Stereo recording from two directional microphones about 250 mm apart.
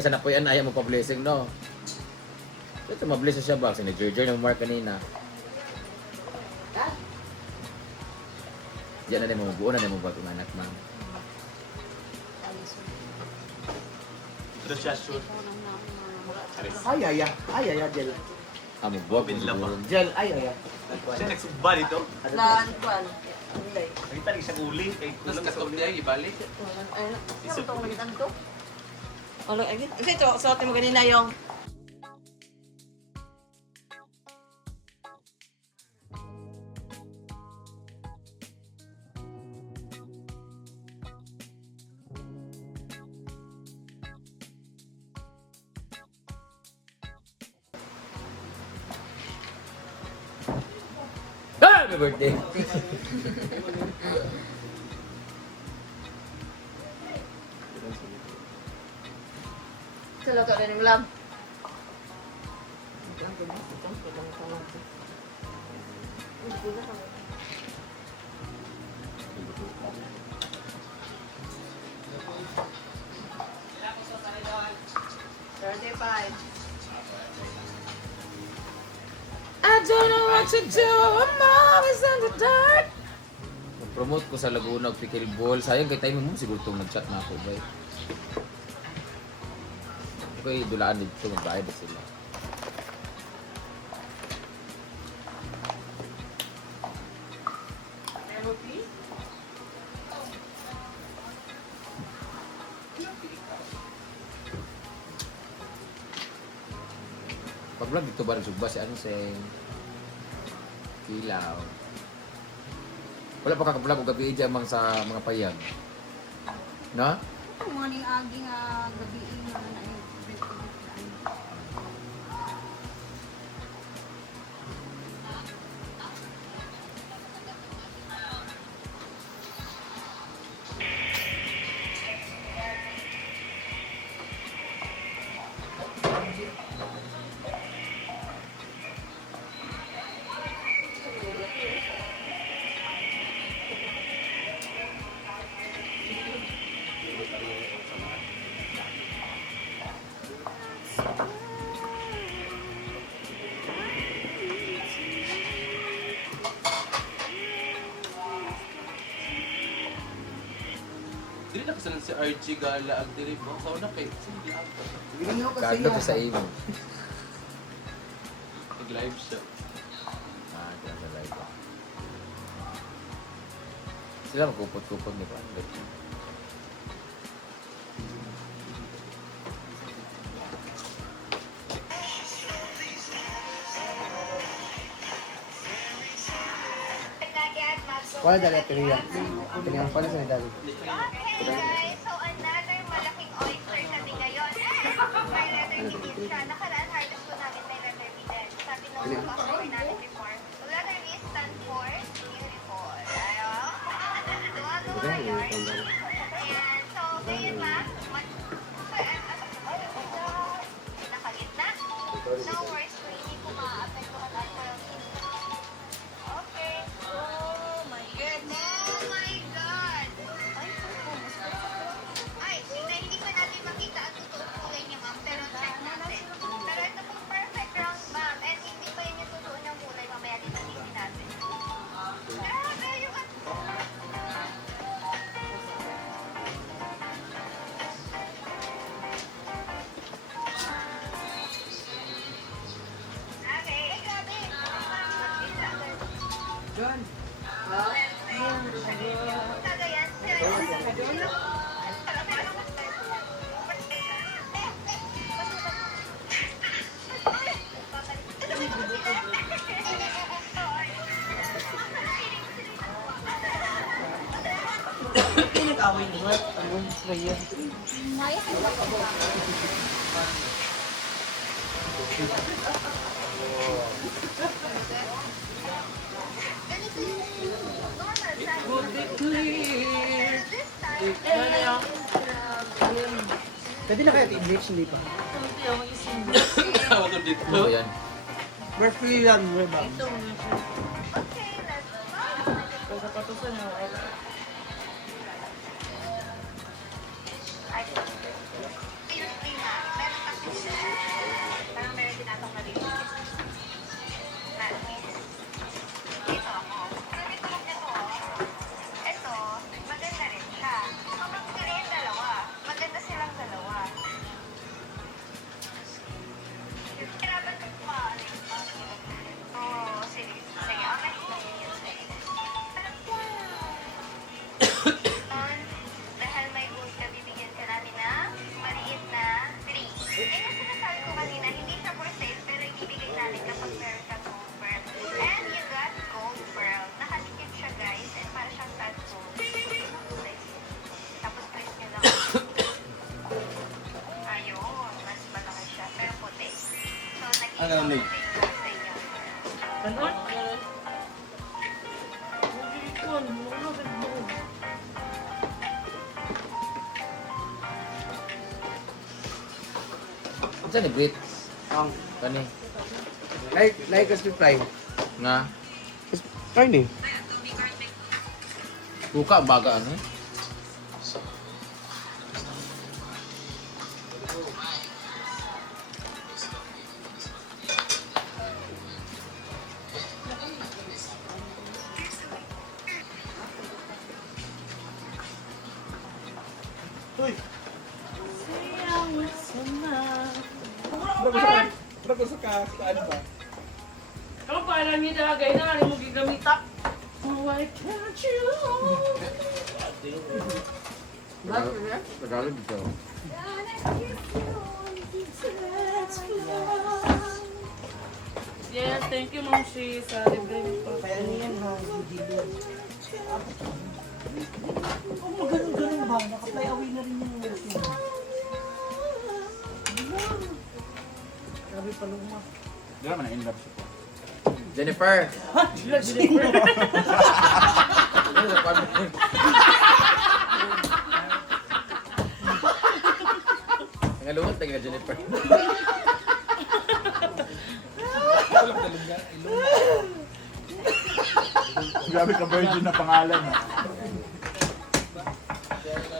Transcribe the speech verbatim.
Sa napuyan, ayaw mo pa-blessing, no? Ito, ma-bless siya ba? Kasi ni-Jerjer na mark kanina. Ha? Diyan na rin mo, buo na rin mo ba itong anak, ma'am? Ito siya, shoot. Ay, ay, ay, ay, ay, Jel. Ah, mo buwag mo siguro. Jel, ay, ay, ay. Siya nagsugba dito? Naan-kwan. Nakita rin siyang uli. Tapos katog niya, ibalik. Ay, ano itong magitan to? Olo, agit. Ito, suotin mo ganina yung... Happy birthday! Salo ka rin yung lab. thirty-five. I don't know what to do, I'm always in the dark. Promote ko sa Laguna og pickleball. Sayang kay time mo siguro tong nag-chat na ako, bay. Okay, dulaan dito magbayad sila. Pag-vlog dito ba nagsugba si ano si Kilaw? Wala pa kaka-vlog o gabi dyan mang sa mga payag? No? Morning agi nga gabi nga na yun. Dili na kasalan si R G Gala ag dili mo. Sa una kay hindi ako. Kado ko sa imo. Nag-live siya. Ah, kaya sa live ba? Sila magkupot-kupot ni pa. Wala dali pilihan. Pilihan pala sa dali. Okay, so another malaking oyster kami ngayon. May letter meeting siya. Nakaraan harvest ko namin may letter meeting. Sabi nung customer namin before. So letter E stand for beautiful. Ayaw. Tuwa-tuwa yun. And so, ngayon lang, nakagitna. No worries ko, hindi ko ma-apektuhan ako yung okay. Oh my goodness. Oh my God. Ay, hindi pa natin makita ang totoong kulay niya, ma'am. Pero check natin. Pero ito pong perfect round, ma'am. And hindi pa yun yung totoo ng kulay. Mamaya din natin natin. Grabe yung at... John. Pinag-away mo. Ang sprayer. It would be clear. Pwede na kaya i-English, hindi pa? Ano dito yan? Birthday yan, diba? Okay, let's go. Pagkapatusan nyo. Ano name? Ano? Saan ni Brit? Ang kani. Like like us prime. Nga. Prime ni. Buka baga ano? Uy. Sayang sama. Berapa suka saan ba? Kamu pa alam niyo talaga ina ano mo gigamita? Why can't you? Bakit ya? Tagalog dito. Yes, thank you Ma'am Shi sa libre niyo. Kaya niyan ha, video. Oh, ganun-ganun ba? Naka-fly away na rin yung version. Grabe pa luma. Di naman na-in love siya po. Jennifer! Ha? Jennifer! Nangalungot tayo nga Jennifer. Walang dalungan. Grabe ka virgin na pangalan.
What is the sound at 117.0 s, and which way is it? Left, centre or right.
Speech, centre.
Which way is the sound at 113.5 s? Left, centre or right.
Centre.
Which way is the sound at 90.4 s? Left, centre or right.
Centre.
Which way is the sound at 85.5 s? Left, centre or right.
Centre.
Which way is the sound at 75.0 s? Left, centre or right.
Centre.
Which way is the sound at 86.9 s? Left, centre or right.
Centre.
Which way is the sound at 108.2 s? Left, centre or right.
Centre.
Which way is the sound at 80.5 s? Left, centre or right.
Centre.